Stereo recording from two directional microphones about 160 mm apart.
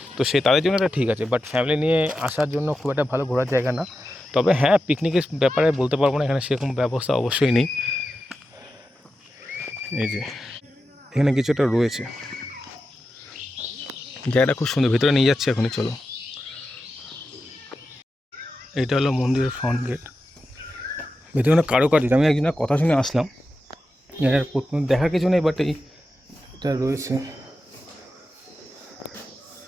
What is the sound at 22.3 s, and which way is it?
Speech, 5° left (ahead or behind).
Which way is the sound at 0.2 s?
Centre (ahead or behind).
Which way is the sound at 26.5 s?
25° right (ahead or behind).